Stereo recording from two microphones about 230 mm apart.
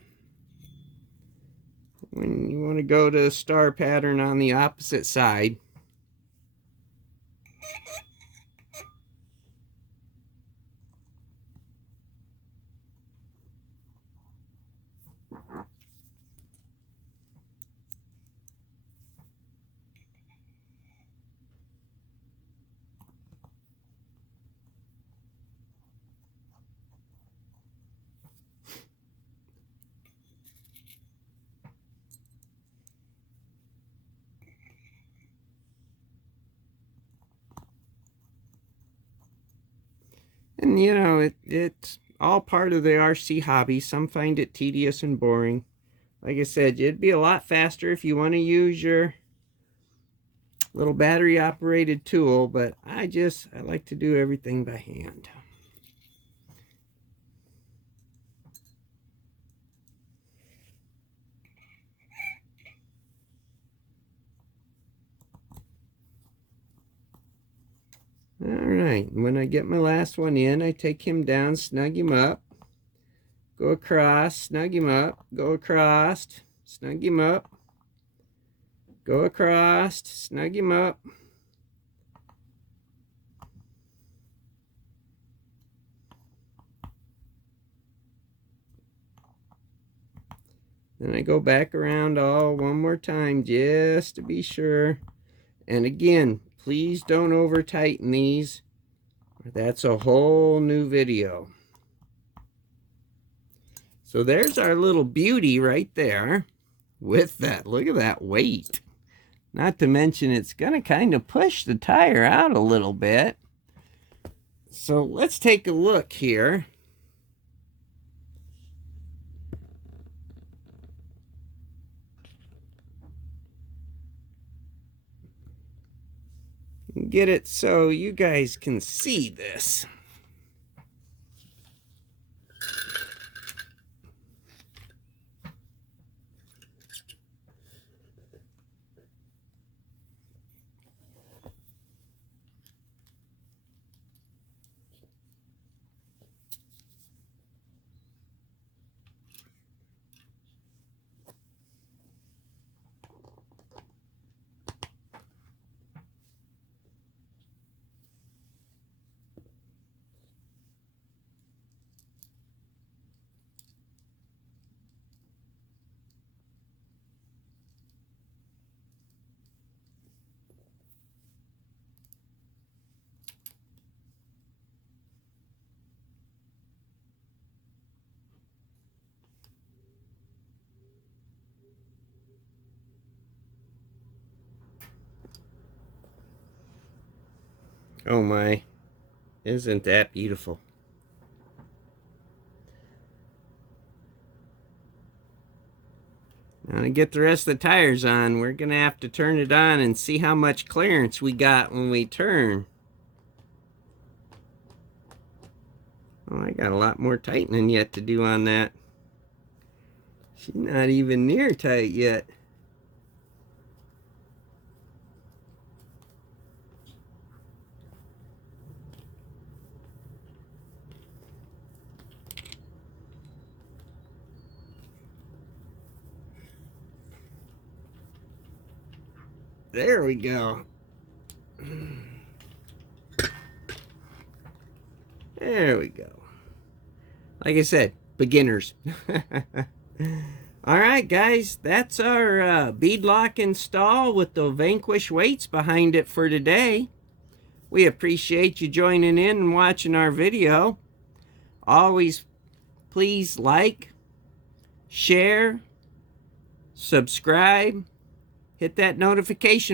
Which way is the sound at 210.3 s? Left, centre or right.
Right.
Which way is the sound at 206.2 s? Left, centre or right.
Right.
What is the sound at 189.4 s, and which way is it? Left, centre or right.
Speech, right.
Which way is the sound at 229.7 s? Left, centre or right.
Right.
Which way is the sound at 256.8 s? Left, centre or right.
Right.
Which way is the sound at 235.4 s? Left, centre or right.
Right.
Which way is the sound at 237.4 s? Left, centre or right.
Right.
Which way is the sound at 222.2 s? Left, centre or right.
Centre.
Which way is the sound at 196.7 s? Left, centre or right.
Right.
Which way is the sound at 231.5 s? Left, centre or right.
Right.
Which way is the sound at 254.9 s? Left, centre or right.
Right.